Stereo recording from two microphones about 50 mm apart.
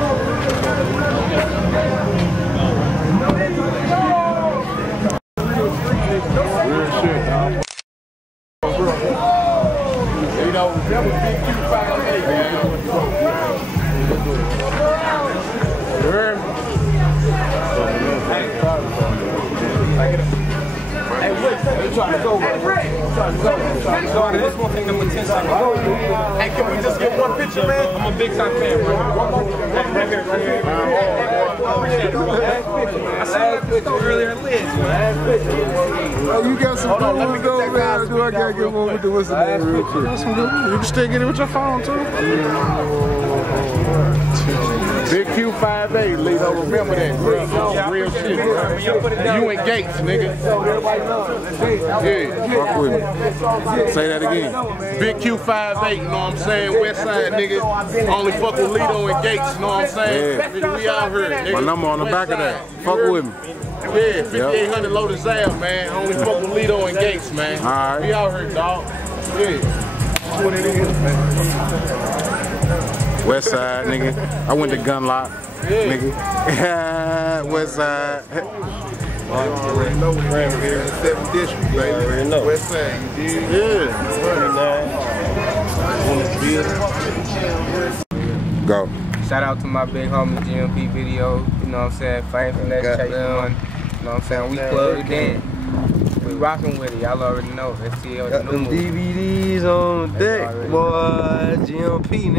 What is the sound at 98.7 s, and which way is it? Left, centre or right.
Speech, left.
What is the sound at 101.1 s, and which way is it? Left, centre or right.
Speech, centre.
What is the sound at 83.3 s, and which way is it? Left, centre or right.
Speech, right.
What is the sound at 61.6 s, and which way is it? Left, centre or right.
Speech, left.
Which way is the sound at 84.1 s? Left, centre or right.
Right.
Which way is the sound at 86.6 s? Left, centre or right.
Centre.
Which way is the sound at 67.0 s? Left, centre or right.
Centre.